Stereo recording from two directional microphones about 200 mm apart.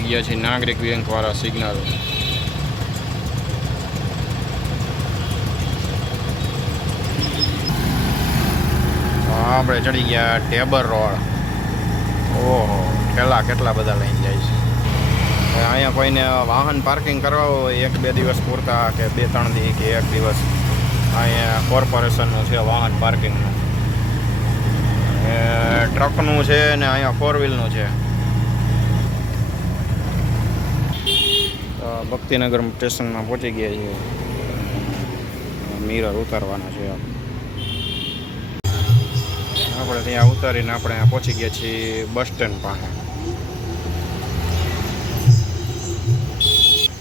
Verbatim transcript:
ગયા છે નાગરિક બેંકવાળા સિગ્નલ. આપણે ચડી ગયા ટેબર રોડ. ઓહો, ઠેલા કેટલા બધા લઈને જાય છે. અહીંયા કોઈને વાહન પાર્કિંગ કરવા હોય એક બે દિવસ પૂરતા કે બે ત્રણ દિવસ કે એક દિવસ, અહીંયા કોર્પોરેશનનું છે વાહન પાર્કિંગનું. એ ટ્રકનું છે ને અહીંયા ફોર વ્હીલનું છે. ભક્તિનગર સ્ટેશનમાં પહોંચી ગયા છીએ. મિરર ઉતારવાના છે. આપણે ત્યાં ઉતારીને આપણે પહોંચી ગયા છીએ બસ સ્ટેન્ડ પાસે.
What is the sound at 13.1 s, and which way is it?
Speech, 5° right (ahead or behind).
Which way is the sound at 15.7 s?
20° left (ahead or behind).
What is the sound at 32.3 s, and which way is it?
Speech, 30° left (ahead or behind).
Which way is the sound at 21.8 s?
15° left (ahead or behind).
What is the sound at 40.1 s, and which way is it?
Speech, 10° left (ahead or behind).